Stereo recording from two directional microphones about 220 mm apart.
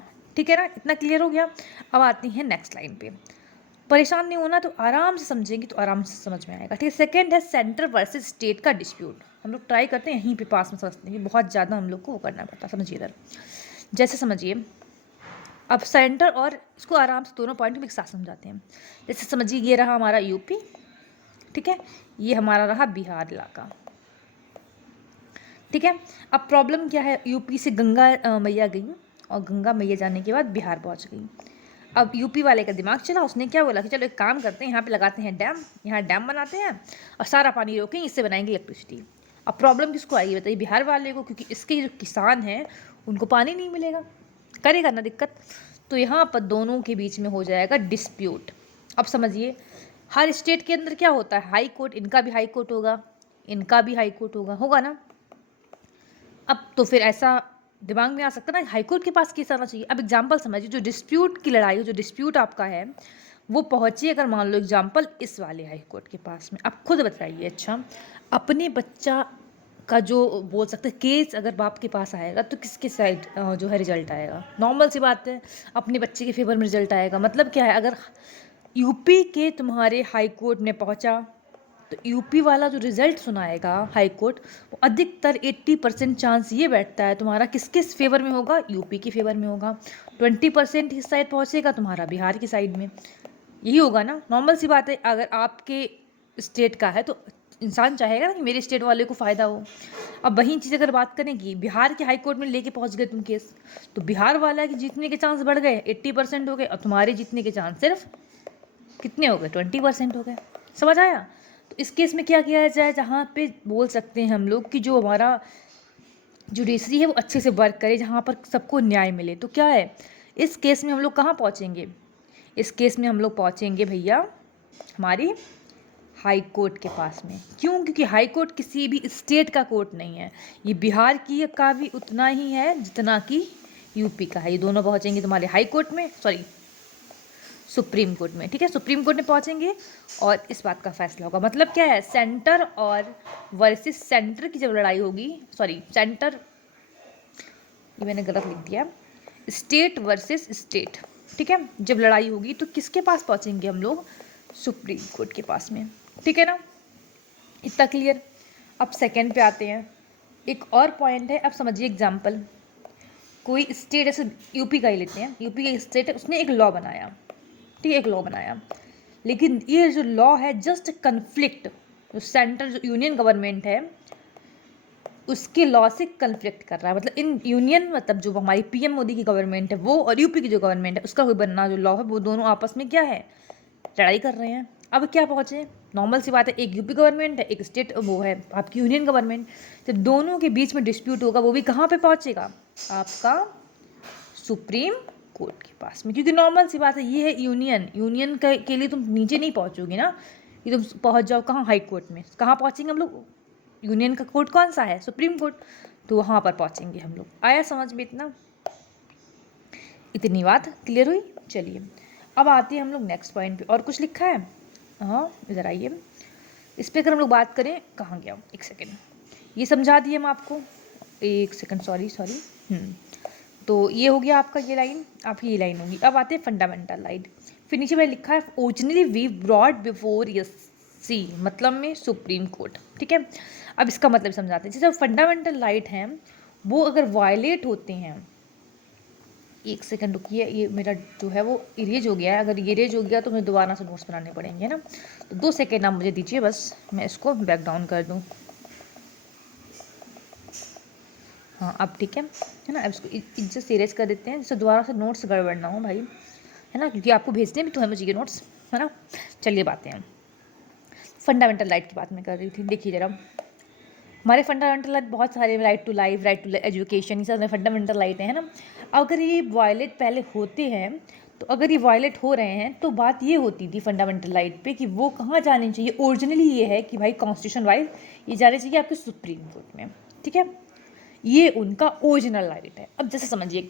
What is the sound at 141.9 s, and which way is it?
A woman's voice, 40° left (ahead or behind).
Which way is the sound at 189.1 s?
40° left (ahead or behind).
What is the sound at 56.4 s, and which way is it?
A woman's voice, 40° left (ahead or behind).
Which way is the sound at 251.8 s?
50° left (ahead or behind).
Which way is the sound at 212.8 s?
45° left (ahead or behind).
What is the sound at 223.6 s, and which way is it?
A woman's voice, 45° left (ahead or behind).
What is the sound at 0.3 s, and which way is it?
A woman's voice, 45° left (ahead or behind).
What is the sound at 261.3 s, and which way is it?
A woman's voice, 35° left (ahead or behind).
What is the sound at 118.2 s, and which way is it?
A woman's voice, 40° left (ahead or behind).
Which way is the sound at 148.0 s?
45° left (ahead or behind).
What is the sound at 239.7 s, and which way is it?
Speech, 45° left (ahead or behind).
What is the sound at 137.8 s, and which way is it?
A woman's voice, 45° left (ahead or behind).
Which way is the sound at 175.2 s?
45° left (ahead or behind).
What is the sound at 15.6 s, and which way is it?
A woman's voice, 45° left (ahead or behind).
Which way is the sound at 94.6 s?
40° left (ahead or behind).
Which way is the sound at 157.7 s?
45° left (ahead or behind).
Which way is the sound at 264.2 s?
35° left (ahead or behind).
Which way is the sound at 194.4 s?
45° left (ahead or behind).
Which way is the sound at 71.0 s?
45° left (ahead or behind).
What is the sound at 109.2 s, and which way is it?
A woman's voice, 40° left (ahead or behind).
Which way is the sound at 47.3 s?
45° left (ahead or behind).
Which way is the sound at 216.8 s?
45° left (ahead or behind).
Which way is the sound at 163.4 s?
45° left (ahead or behind).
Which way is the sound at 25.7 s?
50° left (ahead or behind).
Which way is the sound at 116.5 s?
40° left (ahead or behind).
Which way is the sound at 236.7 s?
45° left (ahead or behind).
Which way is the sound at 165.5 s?
45° left (ahead or behind).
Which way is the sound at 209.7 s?
45° left (ahead or behind).